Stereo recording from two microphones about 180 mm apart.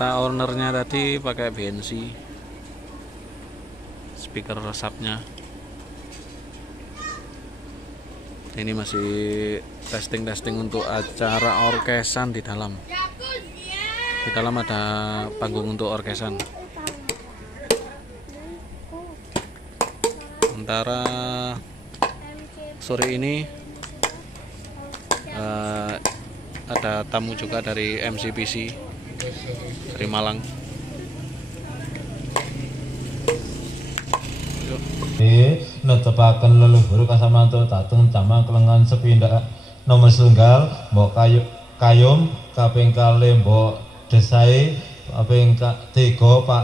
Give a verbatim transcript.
Ownernya tadi pakai Bensi, speaker resapnya. Ini masih testing-testing untuk acara orkesan di dalam. Di dalam ada panggung untuk orkesan. Sementara sore ini uh, ada tamu juga dari M C P C dari Malang. Netepaken leluhur kasamanto tatung camang kelengan sepindah nomor setunggal mbok kayu kayum kaping kalih mbok desai kaping tiga Pak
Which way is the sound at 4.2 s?
15° left (ahead or behind).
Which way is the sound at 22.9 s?
5° right (ahead or behind).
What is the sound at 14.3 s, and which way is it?
Speech, 30° left (ahead or behind).